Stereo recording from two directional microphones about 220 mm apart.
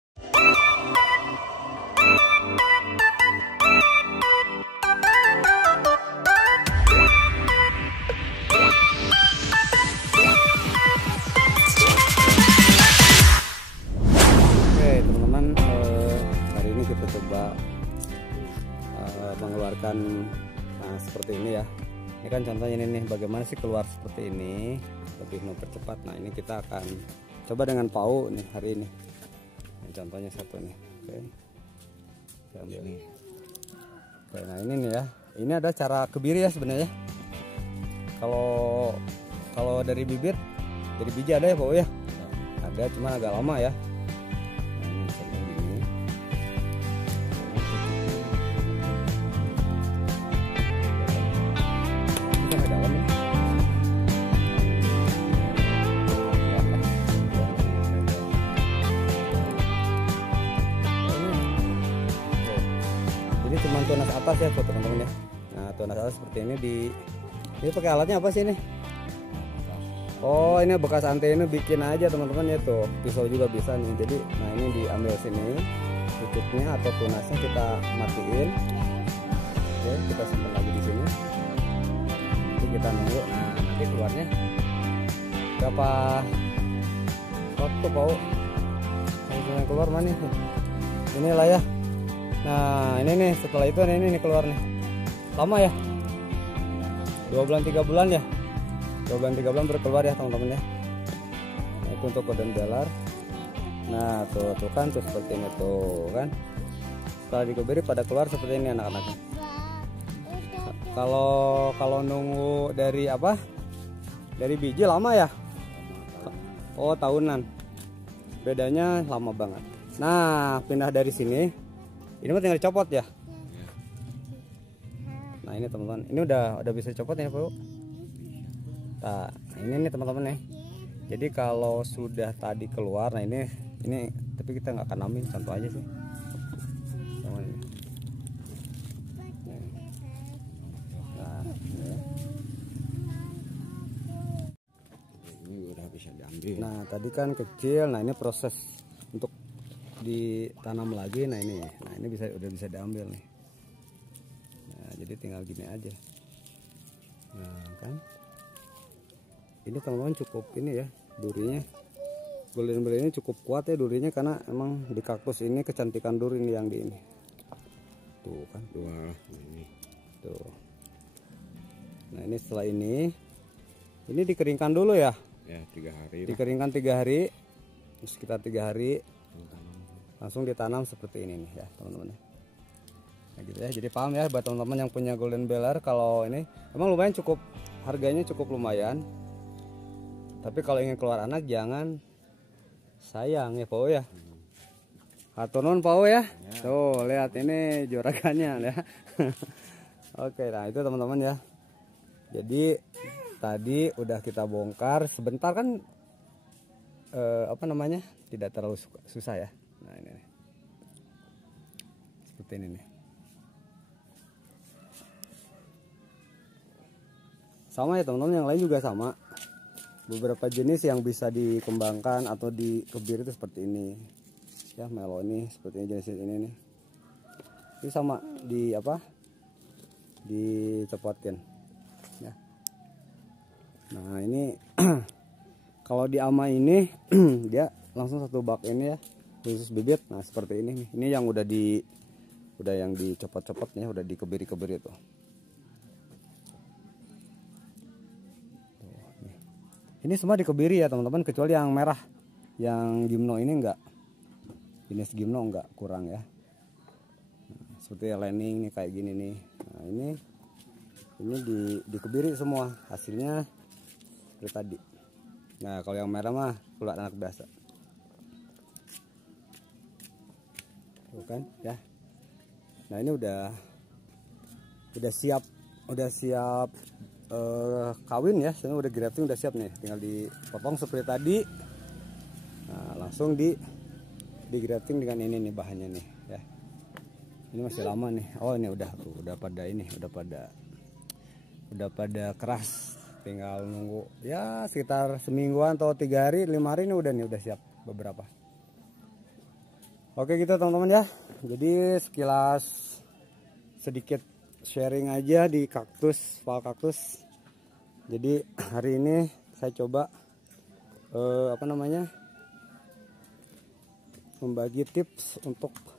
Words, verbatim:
Kita coba uh, mengeluarkan nah, seperti ini ya. Ini kan contohnya ini nih, bagaimana sih keluar seperti ini, lebih mempercepat. Nah ini kita akan coba dengan pau nih hari ini. Ini contohnya satu nih. Oke. Ambil nih. Oke, nah ini nih ya. Ini ada cara kebiri ya sebenarnya. Kalau kalau dari bibit, dari biji ada ya Pak ya? Ada, cuma agak lama ya. Cuman tunas atas ya teman-teman ya. Nah tunas atas seperti ini di ini pakai alatnya apa sih ini? Oh ini bekas antena bikin aja teman-teman ya tuh. Pisau juga bisa nih. Jadi nah ini diambil sini tutupnya atau tunasnya kita matiin. Oke kita simpan lagi di sini. Nanti kita nunggu. Nah nanti keluarnya berapa waktu Pak? Yang keluar mana nih? Inilah ya. Nah ini nih setelah itu ini nih keluar nih. Lama ya, dua bulan tiga bulan ya, dua bulan tiga bulan baru keluar ya teman-teman ya. Nah, itu untuk golden belar. Nah tuh tuh kan tuh seperti ini tuh kan. Setelah dikebiri pada keluar seperti ini anak-anaknya. Kalau kalau nunggu dari apa? Dari biji lama ya? Oh tahunan. Bedanya lama banget. Nah pindah dari sini. Ini mah tinggal dicopot ya. Nah ini teman-teman, ini udah udah bisa dicopot ya Pak. Nah ini nih teman-teman nih. Jadi kalau sudah tadi keluar, nah ini ini tapi kita nggak akan amin, contoh aja sih. Nah, ini udah bisa diambil. Nah tadi kan kecil, nah ini proses untuk ditanam lagi. Nah ini nah ini bisa udah bisa diambil nih. Nah jadi tinggal gini aja. Nah kan Ini teman-teman cukup ini ya durinya. Golden Belly ini cukup kuat ya durinya, karena emang di kaktus ini kecantikan duri ini yang di ini. Tuh kan, dua ini. Tuh. Nah, ini setelah ini ini dikeringkan dulu ya. Ya, tiga hari. Dikeringkan tiga hari. Sekitar tiga hari. Langsung ditanam seperti ini nih ya, teman-teman. Nah, gitu ya. Jadi paham ya buat teman-teman yang punya Golden Beller, kalau ini emang lumayan cukup, harganya cukup lumayan. Tapi kalau ingin keluar anak jangan sayang ya Pak O ya. Hatur nuhun Pak O ya. Tuh lihat ini juragannya ya. Oke, nah itu teman-teman ya. Jadi tadi udah kita bongkar sebentar kan, eh, apa namanya, tidak terlalu susah ya. Nah ini nih. Seperti ini nih. Sama ya teman-teman, yang lain juga sama. Beberapa jenis yang bisa dikembangkan atau dikebir itu seperti ini ya, melo ini seperti ini, jenis ini nih. Ini sama di apa, dicepotkan ya. Nah ini kalau di ama ini dia langsung satu bak ini ya, khusus bibit. Nah seperti ini nih. Ini yang udah di udah yang dicopot-copotnya, udah dikebiri-kebiri itu. Ini semua dikebiri ya teman-teman, kecuali yang merah, yang gimno ini enggak, jenis gimno enggak, kurang ya. Nah, seperti lining nih kayak gini nih. Nah ini ini di, dikebiri semua, hasilnya seperti tadi. Nah kalau yang merah mah keluar anak biasa. Tuh kan ya. Nah ini udah udah siap, udah siap. Uh, kawin ya, ini udah grafting, udah siap nih, tinggal dipotong seperti tadi. Nah, langsung di di grafting dengan ini nih bahannya nih ya. Ini masih lama nih. Oh ini udah tuh, udah pada ini, udah pada udah pada keras. Tinggal nunggu ya sekitar semingguan atau tiga hari, lima hari ini udah nih, udah siap beberapa. Oke gitu teman-teman ya. Jadi sekilas sedikit sharing aja di kaktus, fal kaktus. Jadi hari ini saya coba eh, apa namanya, membagi tips untuk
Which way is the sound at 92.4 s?
5° left (ahead or behind).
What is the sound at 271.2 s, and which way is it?
Speech, 10° left (ahead or behind).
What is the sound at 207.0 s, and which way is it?
Speech, 10° left (ahead or behind).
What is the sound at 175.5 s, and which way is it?
Speech, 45° left (ahead or behind).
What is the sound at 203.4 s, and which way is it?
Speech, 5° left (ahead or behind).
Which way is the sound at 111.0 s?
5° left (ahead or behind).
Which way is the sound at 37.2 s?
30° right (ahead or behind).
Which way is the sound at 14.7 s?
Centre (ahead or behind).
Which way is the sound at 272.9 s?
10° left (ahead or behind).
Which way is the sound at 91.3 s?
10° left (ahead or behind).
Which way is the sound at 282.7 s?
5° left (ahead or behind).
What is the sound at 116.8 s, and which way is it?
Speech, 5° left (ahead or behind).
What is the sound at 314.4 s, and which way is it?
Speech, 15° left (ahead or behind).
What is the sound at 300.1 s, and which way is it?
Speech, 10° left (ahead or behind).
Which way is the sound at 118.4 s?
5° left (ahead or behind).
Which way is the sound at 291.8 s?
5° left (ahead or behind).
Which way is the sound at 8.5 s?
Centre (ahead or behind).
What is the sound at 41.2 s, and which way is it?
Speech, centre (ahead or behind).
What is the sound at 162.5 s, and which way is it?
Speech, centre (ahead or behind).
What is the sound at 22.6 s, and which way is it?
Speech, 10° left (ahead or behind).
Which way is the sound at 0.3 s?
Centre (ahead or behind).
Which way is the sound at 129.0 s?
5° left (ahead or behind).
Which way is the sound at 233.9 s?
5° left (ahead or behind).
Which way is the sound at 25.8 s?
5° right (ahead or behind).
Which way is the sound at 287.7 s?
15° left (ahead or behind).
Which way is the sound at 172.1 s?
5° left (ahead or behind).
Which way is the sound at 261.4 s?
Centre (ahead or behind).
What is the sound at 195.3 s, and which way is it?
Speech, centre (ahead or behind).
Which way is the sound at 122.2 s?
Centre (ahead or behind).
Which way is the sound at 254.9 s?
5° left (ahead or behind).